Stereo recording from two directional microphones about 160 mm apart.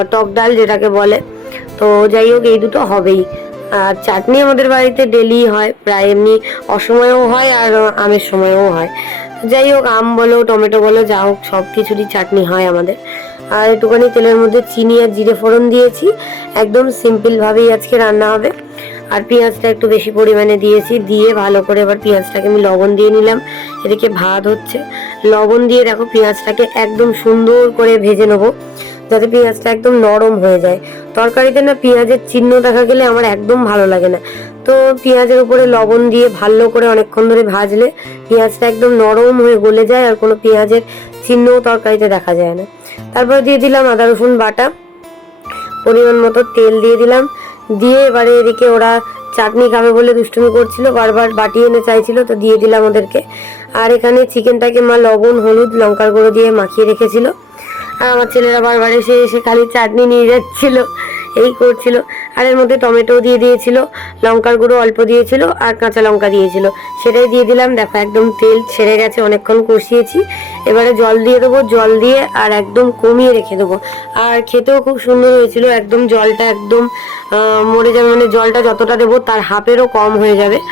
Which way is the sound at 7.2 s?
30° left (ahead or behind).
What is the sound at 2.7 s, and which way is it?
Speech, 20° left (ahead or behind).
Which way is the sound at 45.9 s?
15° left (ahead or behind).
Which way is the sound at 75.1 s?
25° left (ahead or behind).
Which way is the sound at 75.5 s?
55° left (ahead or behind).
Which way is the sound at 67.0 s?
20° left (ahead or behind).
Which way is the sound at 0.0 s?
25° left (ahead or behind).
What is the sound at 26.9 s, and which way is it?
Speech, 10° left (ahead or behind).